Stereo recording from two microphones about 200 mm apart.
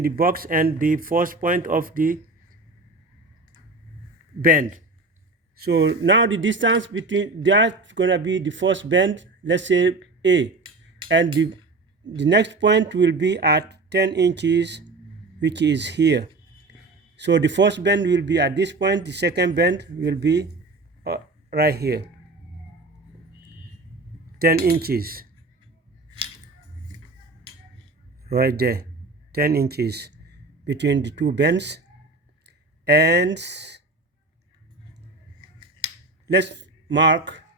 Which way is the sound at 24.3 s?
50° right (ahead or behind).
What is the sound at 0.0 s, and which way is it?
Speech, 45° right (ahead or behind).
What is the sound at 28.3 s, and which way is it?
Speech, 50° right (ahead or behind).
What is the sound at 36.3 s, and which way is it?
A man's voice, 60° right (ahead or behind).